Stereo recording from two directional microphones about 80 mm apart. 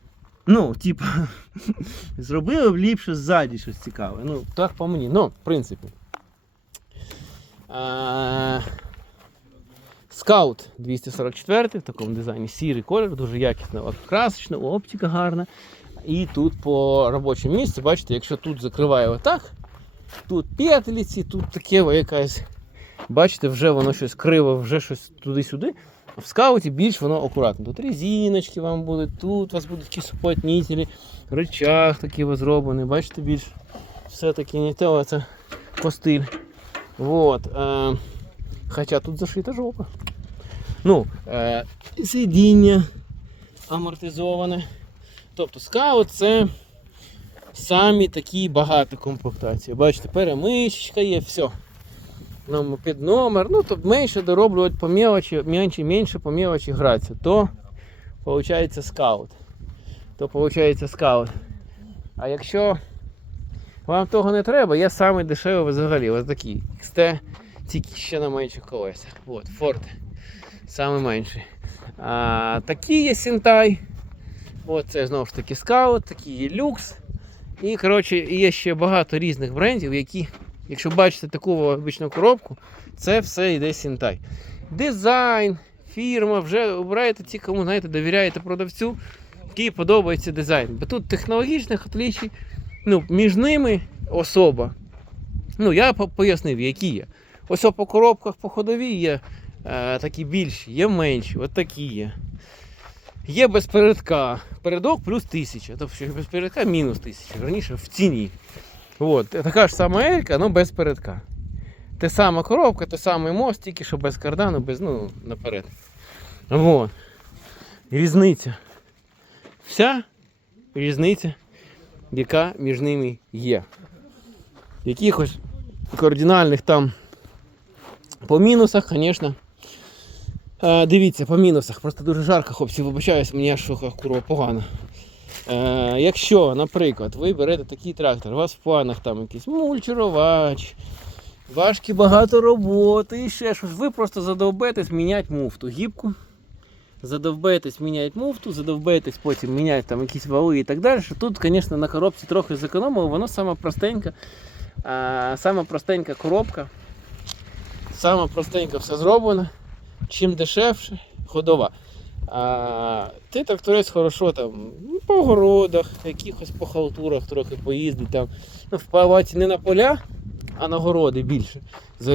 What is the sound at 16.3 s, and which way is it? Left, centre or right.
Speech, right.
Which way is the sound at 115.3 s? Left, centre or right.
Centre.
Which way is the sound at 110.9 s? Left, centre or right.
Centre.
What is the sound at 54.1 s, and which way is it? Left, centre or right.
Speech, right.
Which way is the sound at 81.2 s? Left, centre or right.
Centre.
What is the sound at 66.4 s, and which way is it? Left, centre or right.
Speech, right.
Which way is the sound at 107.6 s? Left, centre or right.
Centre.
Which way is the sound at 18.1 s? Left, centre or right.
Right.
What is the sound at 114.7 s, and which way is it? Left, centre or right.
Speech, centre.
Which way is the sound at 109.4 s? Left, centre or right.
Right.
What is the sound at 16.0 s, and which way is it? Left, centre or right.
Speech, right.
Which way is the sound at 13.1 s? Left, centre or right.
Centre.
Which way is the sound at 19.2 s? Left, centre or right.
Right.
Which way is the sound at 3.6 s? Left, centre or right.
Right.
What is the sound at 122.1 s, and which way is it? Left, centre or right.
Speech, centre.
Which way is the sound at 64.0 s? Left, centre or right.
Centre.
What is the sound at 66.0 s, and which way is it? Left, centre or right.
Speech, centre.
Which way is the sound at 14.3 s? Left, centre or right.
Centre.